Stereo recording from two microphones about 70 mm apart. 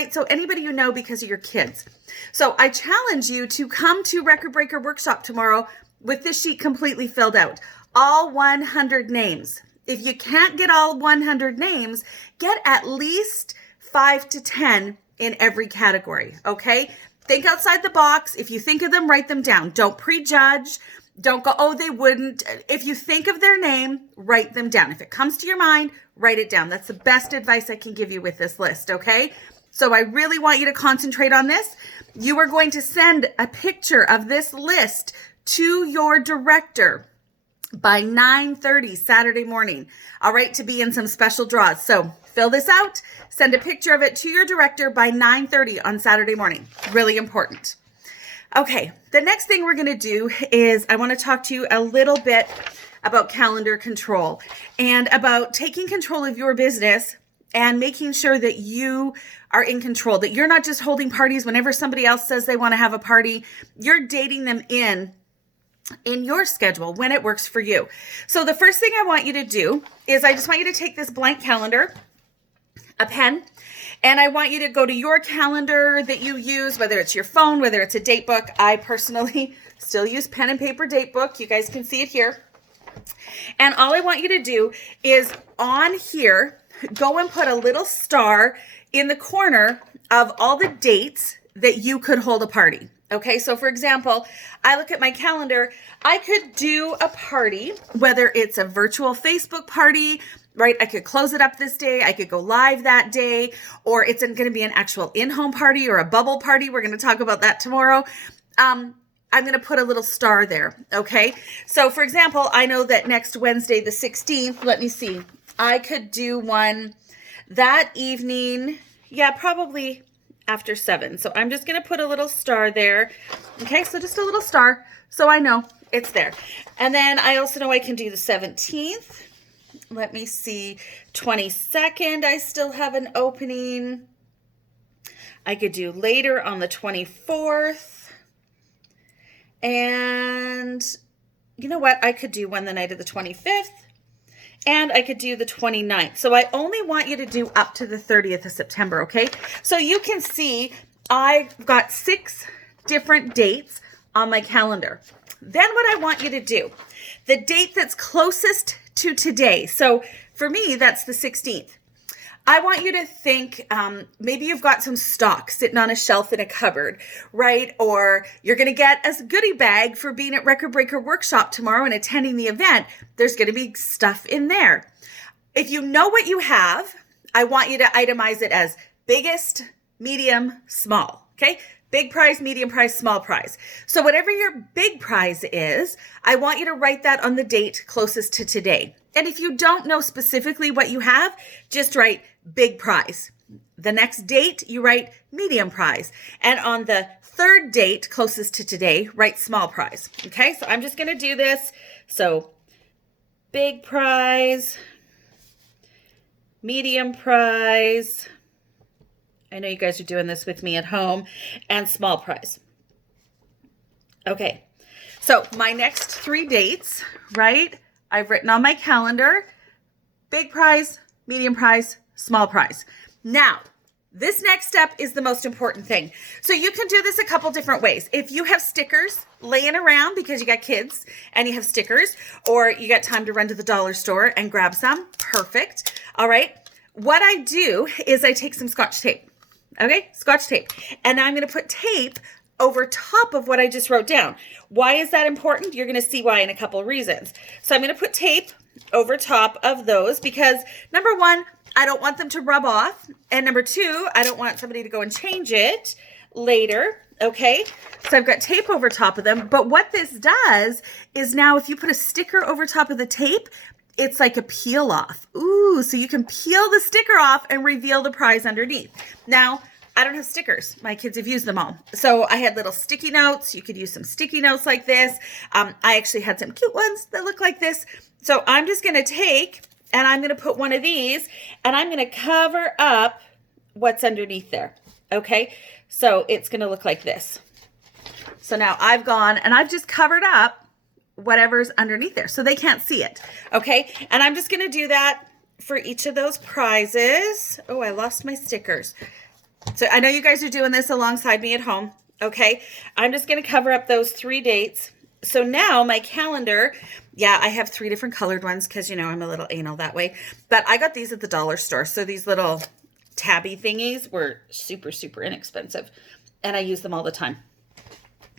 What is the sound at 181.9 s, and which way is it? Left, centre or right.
A woman's voice, left.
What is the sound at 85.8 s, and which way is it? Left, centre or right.
Speech, left.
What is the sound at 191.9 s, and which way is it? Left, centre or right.
A woman's voice, left.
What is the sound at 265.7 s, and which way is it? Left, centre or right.
A woman's voice, left.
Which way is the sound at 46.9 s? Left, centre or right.
Left.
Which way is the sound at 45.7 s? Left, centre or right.
Left.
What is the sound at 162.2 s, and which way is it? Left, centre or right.
A woman's voice, left.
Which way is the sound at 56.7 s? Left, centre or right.
Left.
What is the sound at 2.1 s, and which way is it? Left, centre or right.
A woman's voice, left.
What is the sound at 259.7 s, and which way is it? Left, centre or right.
A woman's voice, left.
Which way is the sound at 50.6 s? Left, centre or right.
Left.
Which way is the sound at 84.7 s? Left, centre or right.
Left.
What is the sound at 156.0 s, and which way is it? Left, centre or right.
A woman's voice, left.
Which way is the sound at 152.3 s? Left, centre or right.
Left.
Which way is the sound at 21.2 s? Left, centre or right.
Left.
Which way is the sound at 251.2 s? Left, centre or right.
Left.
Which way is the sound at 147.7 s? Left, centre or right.
Left.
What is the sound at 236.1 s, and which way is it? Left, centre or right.
A woman's voice, left.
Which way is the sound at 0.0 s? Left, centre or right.
Left.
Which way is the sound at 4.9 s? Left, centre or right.
Left.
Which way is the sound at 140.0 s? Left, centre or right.
Left.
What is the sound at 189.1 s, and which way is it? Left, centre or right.
A woman's voice, left.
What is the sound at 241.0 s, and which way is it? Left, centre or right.
A woman's voice, left.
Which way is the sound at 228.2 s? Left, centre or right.
Left.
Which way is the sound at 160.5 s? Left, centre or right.
Left.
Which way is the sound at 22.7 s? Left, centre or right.
Left.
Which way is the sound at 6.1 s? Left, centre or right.
Left.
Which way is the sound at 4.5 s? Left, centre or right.
Left.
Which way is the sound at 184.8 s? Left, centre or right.
Left.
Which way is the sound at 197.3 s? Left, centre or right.
Left.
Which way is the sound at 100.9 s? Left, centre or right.
Left.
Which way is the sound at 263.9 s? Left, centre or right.
Left.